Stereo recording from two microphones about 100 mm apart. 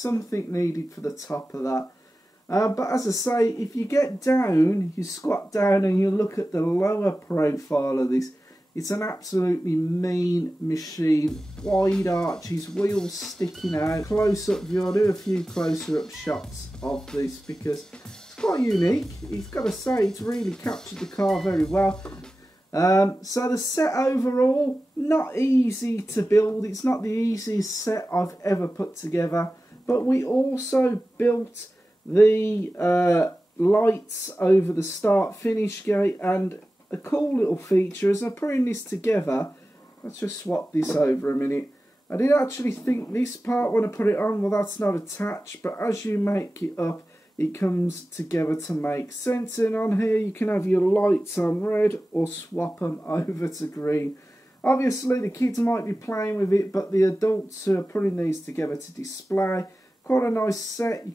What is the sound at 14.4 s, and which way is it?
Speech, 5° left (ahead or behind).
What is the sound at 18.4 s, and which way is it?
Speech, 10° left (ahead or behind).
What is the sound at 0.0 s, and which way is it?
Speech, 30° left (ahead or behind).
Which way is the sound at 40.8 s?
25° left (ahead or behind).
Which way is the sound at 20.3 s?
20° left (ahead or behind).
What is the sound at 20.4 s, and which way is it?
Speech, 5° left (ahead or behind).